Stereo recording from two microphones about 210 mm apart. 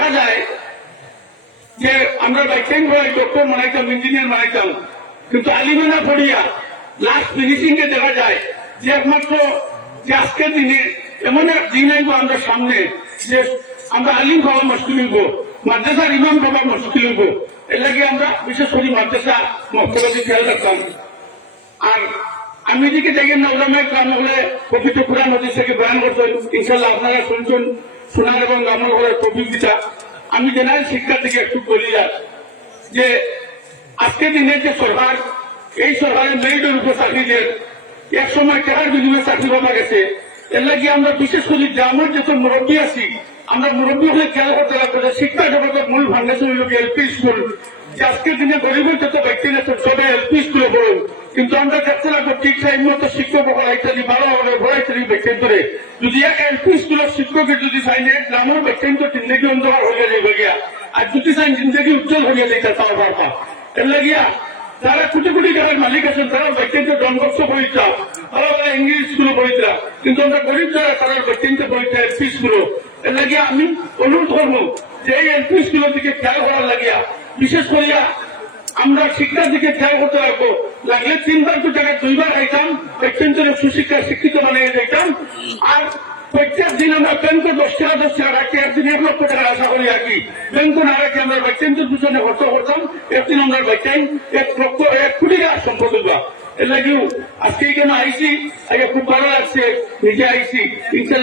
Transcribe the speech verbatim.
যায় যে আমরা বাইকেন বয় ডক্টর বানাইতাম, ইঞ্জিনিয়ার বানাইতাম, কিন্তু আলিমানা পড়িয়া লাস্ট ফিনিশিং এ দেখা যায় যে একমাত্র যে আজকের দিনে এমন এক দিন আইব আমরা সামনে যে আমরা আলিম বাবা মুশকিল হইব, মাদ্রাসার ইমাম বাবা মুশকিল হইব। এর লাগে আমরা বিশেষ করে মাদ্রাসা মক্তবাদী খেয়াল রাখতাম। আর আমি দিকে দেখেন না ওলামায়ে কেরাম হলে পবিত্র কুরআন হাদিস থেকে বয়ান করছেন, ইনশাআল্লাহ আপনারা শুনছেন, শোনার এবং আমল করার তৌফিক দিতা। আমি জেনারেল শিক্ষা থেকে একটু বলি যা যে আজকের দিনে যে সরকার, এই সরকারের মেরিটের উপর চাকরিদের এক সময় কেরার বিনিময়ে চাকরি পাওয়া গেছে। এর লাগে আমরা বিশেষ করে গ্রামের যত মুরব্বী আছি, আমরা মুরব্বী হলে খেয়াল করতে লাগবে শিক্ষা জগতের মূল ফাউন্ডেশন হল এলপি স্কুল। যে আজকের দিনে গরিবের যত ব্যক্তি আছে সবে এলপি স্কুলে পড়ুন, কিন্তু আমরা দেখতে লাগবো ঠিক টাইম মতো শিক্ষক ইত্যাদি বারো হবে বড় ইত্যাদি ব্যক্তি ধরে যদি এক এলপি স্কুলের শিক্ষকের যদি চাইলে গ্রামের ব্যক্তি তো জিন্দগি অন্ধকার হয়ে যাবে গিয়া, আর যদি চাই জিন্দগি উজ্জ্বল হয়ে যায় তাও বার্তা। এর লাগিয়া যারা কোটি কোটি টাকার মালিক আছেন তারা ব্যক্তিত্ব জনবর্ষ পরীক্ষা, তারা বলে ইংলিশ স্কুলে পরীক্ষা, কিন্তু আমরা গরিব যারা তারা ব্যক্তিত্ব পরীক্ষা এলপি স্কুল। এর লাগে আমি অনুরোধ করবো যে এই এলপি স্কুলের দিকে খেয়াল করার লাগিয়া বিশেষ করিয়া আমরা শিক্ষার দিকে খেয়াল করতে রাখবো। লাগলে তিনবার তো টাকা দুইবার খাইতাম, ব্যক্তিত্বের সুশিক্ষা শিক্ষিত বানিয়ে যাইতাম। আর প্রত্যেক দিন আমরা ব্যাংকে দশ টাকা দশ টাকা রাখি, একদিন এক লক্ষ টাকা আশা করি রাখি, ব্যাংক না রাখি আমরা ব্যক্তিত্বের পিছনে খরচ করতাম, একদিন আমরা ব্যক্তি এক লক্ষ এক কোটি টাকা সম্পদ হইবা। এর লাগেও আজকে কেন আইসি, আগে খুব ভালো লাগছে, নিজে আইসি।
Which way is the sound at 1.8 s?
40° right (ahead or behind).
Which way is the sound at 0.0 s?
45° right (ahead or behind).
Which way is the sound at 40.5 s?
40° right (ahead or behind).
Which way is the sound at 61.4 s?
50° right (ahead or behind).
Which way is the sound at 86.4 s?
45° right (ahead or behind).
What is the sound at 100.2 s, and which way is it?
A man's voice, 45° right (ahead or behind).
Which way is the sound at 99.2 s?
45° right (ahead or behind).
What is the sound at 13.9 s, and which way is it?
A man's voice, 35° right (ahead or behind).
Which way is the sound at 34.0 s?
40° right (ahead or behind).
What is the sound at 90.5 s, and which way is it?
A man's voice, 45° right (ahead or behind).